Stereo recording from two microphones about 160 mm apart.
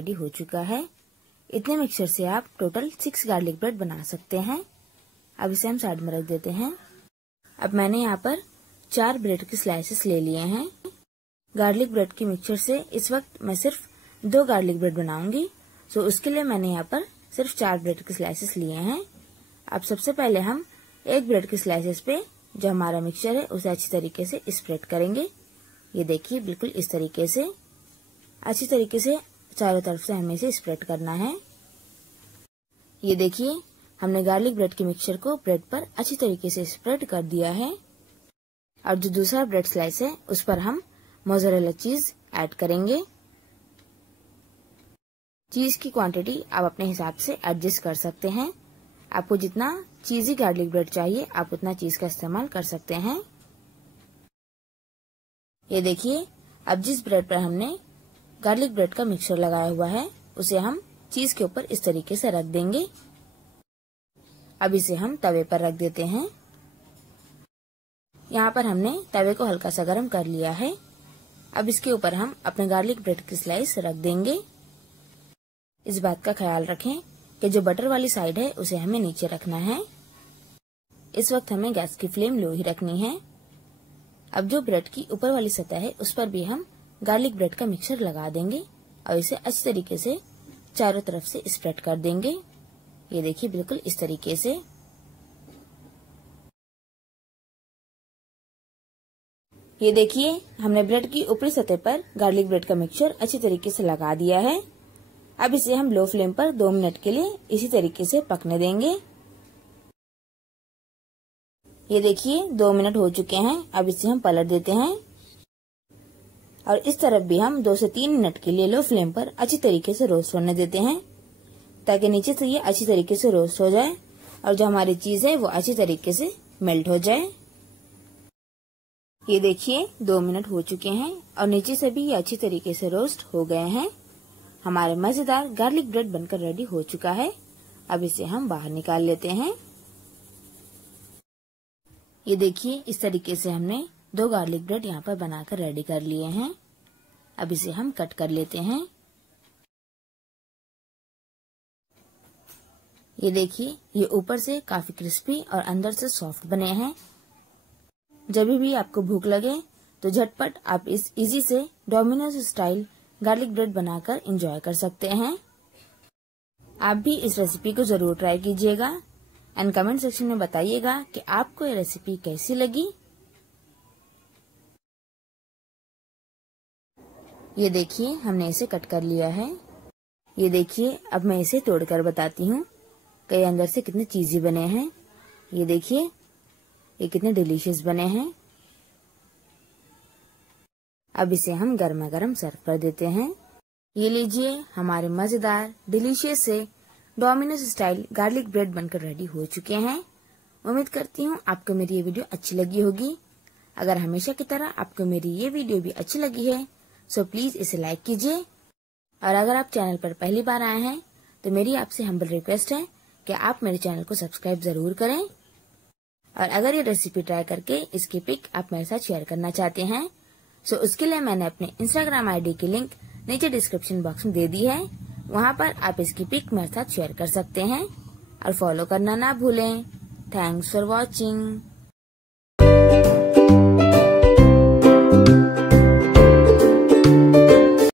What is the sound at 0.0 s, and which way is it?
A woman's voice, 20° right (ahead or behind).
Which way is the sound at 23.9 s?
20° right (ahead or behind).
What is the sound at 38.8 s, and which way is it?
Speech, 25° right (ahead or behind).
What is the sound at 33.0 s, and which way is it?
Speech, 25° right (ahead or behind).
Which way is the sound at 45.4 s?
25° right (ahead or behind).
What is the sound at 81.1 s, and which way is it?
Speech, 25° right (ahead or behind).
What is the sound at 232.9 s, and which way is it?
Music, 5° right (ahead or behind).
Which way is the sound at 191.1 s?
25° right (ahead or behind).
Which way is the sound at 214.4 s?
20° right (ahead or behind).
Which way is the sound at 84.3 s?
25° right (ahead or behind).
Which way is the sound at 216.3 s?
25° right (ahead or behind).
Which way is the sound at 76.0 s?
30° right (ahead or behind).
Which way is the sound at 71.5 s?
25° right (ahead or behind).